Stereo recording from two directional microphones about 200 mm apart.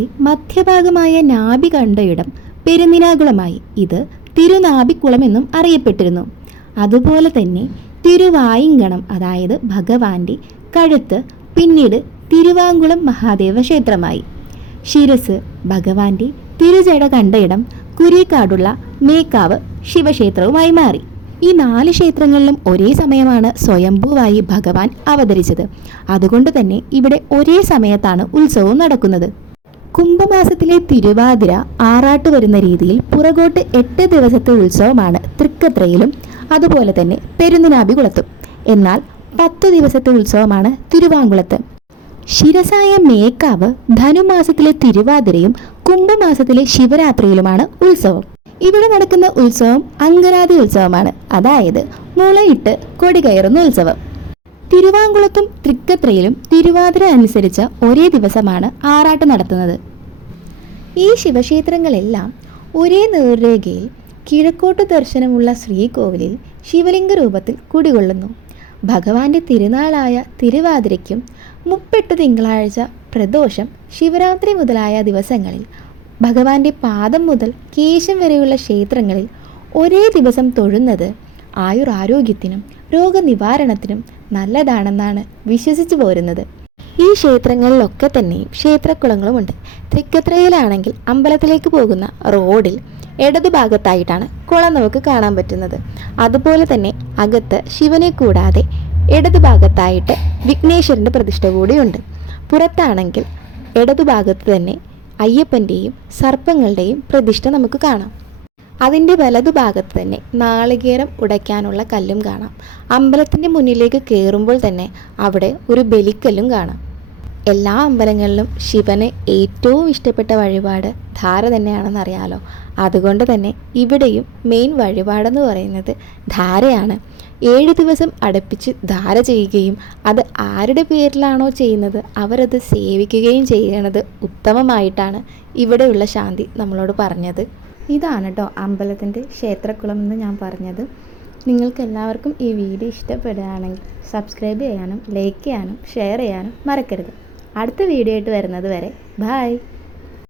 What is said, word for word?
മധ്യഭാഗമായ നാഭി കണ്ട ഇടം പെരുനിനാകുളമായി. ഇത് തിരുനാഭിക്കുളം എന്നും അറിയപ്പെട്ടിരുന്നു. അതുപോലെ തന്നെ തിരുവായിങ്കണം, അതായത് ഭഗവാന്റെ കഴുത്ത്, പിന്നീട് തിരുവാങ്കുളം മഹാദേവ ക്ഷേത്രമായി. ശിരസ്, ഭഗവാന്റെ തിരുജട കണ്ടയിടം കുരിക്കാടുള്ള മേക്കാവ് ശിവക്ഷേത്രവുമായി മാറി. ഈ നാല് ക്ഷേത്രങ്ങളിലും ഒരേ സമയമാണ് സ്വയംഭൂവായി ഭഗവാൻ അവതരിച്ചത്. അതുകൊണ്ട് തന്നെ ഇവിടെ ഒരേ സമയത്താണ് ഉത്സവം നടക്കുന്നത്. കുംഭമാസത്തിലെ തിരുവാതിര ആറാട്ട് വരുന്ന രീതിയിൽ പുറകോട്ട് എട്ട് ദിവസത്തെ ഉത്സവമാണ് തൃക്കത്രയിലും അതുപോലെ തന്നെ പെരുന്നിനാഭികുളത്തും. എന്നാൽ പത്ത് ദിവസത്തെ ഉത്സവമാണ് തിരുവാങ്കുളത്ത്. ശിരസായ മേക്കാവ് ധനുമാസത്തിലെ തിരുവാതിരയും കുംഭമാസത്തിലെ ശിവരാത്രിയിലുമാണ് ഉത്സവം. ഇവിടെ നടക്കുന്ന ഉത്സവം അങ്കരാതി ഉത്സവമാണ്, അതായത് മുളയിട്ട് കൊടി കയറുന്ന ഉത്സവം. തിരുവാങ്കുളത്തും തൃക്കത്രയിലും തിരുവാതിര അനുസരിച്ച ഒരേ ദിവസമാണ് ആറാട്ട് നടത്തുന്നത്. ഈ ശിവക്ഷേത്രങ്ങളെല്ലാം ഒരേ നേർരേഖയിൽ കിഴക്കോട്ട് ദർശനമുള്ള ശ്രീകോവിലിൽ ശിവലിംഗ രൂപത്തിൽ കുടികൊള്ളുന്നു. ഭഗവാന്റെ തിരുനാളായ തിരുവാതിരയ്ക്കും മുപ്പെട്ട് തിങ്കളാഴ്ച, പ്രദോഷം, ശിവരാത്രി മുതലായ ദിവസങ്ങളിൽ ഭഗവാന്റെ പാദം മുതൽ കേശം വരെയുള്ള ക്ഷേത്രങ്ങളിൽ ഒരേ ദിവസം തൊഴുന്നത് ആയുരാരോഗ്യത്തിനും രോഗനിവാരണത്തിനും നല്ലതാണെന്നാണ് വിശ്വസിച്ചു പോരുന്നത്. ഈ ക്ഷേത്രങ്ങളിലൊക്കെ തന്നെ ക്ഷേത്രക്കുളങ്ങളുമുണ്ട്. തൃക്കത്രയിലാണെങ്കിൽ അമ്പലത്തിലേക്ക് പോകുന്ന റോഡിൽ ഇടതുഭാഗത്തായിട്ടാണ് കുളം നമുക്ക് കാണാൻ പറ്റുന്നത്. അതുപോലെ തന്നെ അകത്ത് ശിവനെ കൂടാതെ ഇടതുഭാഗത്തായിട്ട് വിഘ്നേശ്വരൻ്റെ പ്രതിഷ്ഠ കൂടിയുണ്ട്. പുറത്താണെങ്കിൽ ഇടതുഭാഗത്ത് തന്നെ അയ്യപ്പൻ്റെയും സർപ്പങ്ങളുടെയും പ്രതിഷ്ഠ നമുക്ക് കാണാം. അതിൻ്റെ വലതുഭാഗത്ത് തന്നെ നാളികേരം ഉടയ്ക്കാനുള്ള കല്ലും കാണാം. അമ്പലത്തിൻ്റെ മുന്നിലേക്ക് കയറുമ്പോൾ തന്നെ അവിടെ ഒരു ബലിക്കല്ലും കാണാം. എല്ലാ അമ്പലങ്ങളിലും ശിവന് ഏറ്റവും ഇഷ്ടപ്പെട്ട വഴിപാട് ധാര തന്നെയാണെന്നറിയാലോ. അതുകൊണ്ട് തന്നെ ഇവിടെയും മെയിൻ വഴിപാടെന്ന് പറയുന്നത് ധാരയാണ്. ഏഴ് ദിവസം അടുപ്പിച്ച് ധാര ചെയ്യുകയും അത് ആരുടെ പേരിലാണോ ചെയ്യുന്നത് അവരത് സേവിക്കുകയും ചെയ്യണത് ഉത്തമമായിട്ടാണ് ഇവിടെയുള്ള ശാന്തി നമ്മളോട് പറഞ്ഞത്. ഇതാണ് കേട്ടോ അമ്പലത്തിൻ്റെ ക്ഷേത്രക്കുളം എന്ന് ഞാൻ പറഞ്ഞത്. നിങ്ങൾക്ക് എല്ലാവർക്കും ഈ വീഡിയോ ഇഷ്ടപ്പെടുകയാണെങ്കിൽ സബ്സ്ക്രൈബ് ചെയ്യാനും ലൈക്ക് ചെയ്യാനും ഷെയർ ചെയ്യാനും മറക്കരുത്. അടുത്ത വീഡിയോ ആയിട്ട് വരുന്നത് വരെ ബൈ.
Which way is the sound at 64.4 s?
40° right (ahead or behind).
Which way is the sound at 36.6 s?
80° right.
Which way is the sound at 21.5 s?
45° right (ahead or behind).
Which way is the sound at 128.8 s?
40° right (ahead or behind).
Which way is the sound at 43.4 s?
50° right (ahead or behind).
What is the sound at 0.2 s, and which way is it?
A woman's voice, 40° right (ahead or behind).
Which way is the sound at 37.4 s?
50° right (ahead or behind).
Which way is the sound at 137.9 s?
15° right (ahead or behind).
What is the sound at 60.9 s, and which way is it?
Speech, 40° right (ahead or behind).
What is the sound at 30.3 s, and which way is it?
A woman's voice, 45° right (ahead or behind).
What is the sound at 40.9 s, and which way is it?
A woman's voice, 90° right.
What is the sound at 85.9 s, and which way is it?
A woman's voice, 40° right (ahead or behind).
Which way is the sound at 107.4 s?
35° right (ahead or behind).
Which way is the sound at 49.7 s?
50° right (ahead or behind).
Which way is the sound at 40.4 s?
50° right (ahead or behind).